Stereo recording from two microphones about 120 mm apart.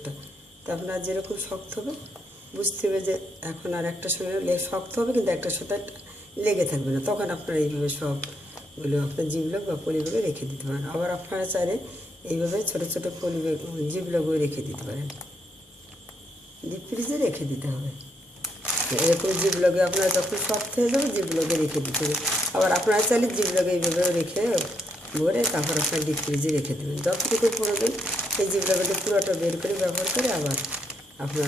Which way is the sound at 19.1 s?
10° right (ahead or behind).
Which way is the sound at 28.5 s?
10° right (ahead or behind).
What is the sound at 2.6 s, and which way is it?
Speech, 15° right (ahead or behind).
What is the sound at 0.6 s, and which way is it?
Speech, 15° right (ahead or behind).